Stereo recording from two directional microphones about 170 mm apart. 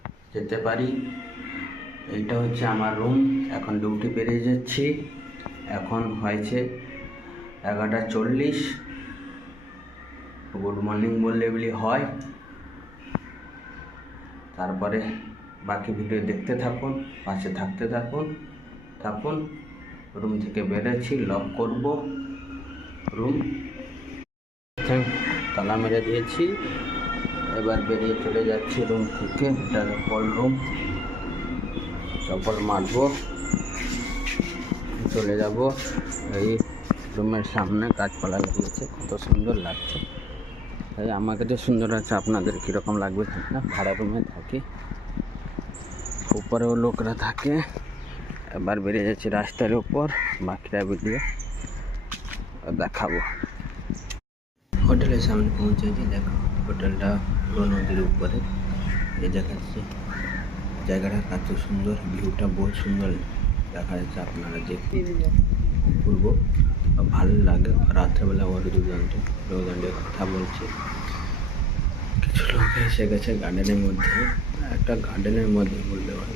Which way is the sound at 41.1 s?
30° right (ahead or behind).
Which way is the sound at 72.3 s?
Centre (ahead or behind).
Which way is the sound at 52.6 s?
15° right (ahead or behind).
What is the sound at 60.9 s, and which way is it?
Speech, centre (ahead or behind).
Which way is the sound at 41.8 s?
15° right (ahead or behind).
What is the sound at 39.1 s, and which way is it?
Speech, 20° right (ahead or behind).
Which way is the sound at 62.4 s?
Centre (ahead or behind).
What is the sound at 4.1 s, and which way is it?
A man's voice, 10° right (ahead or behind).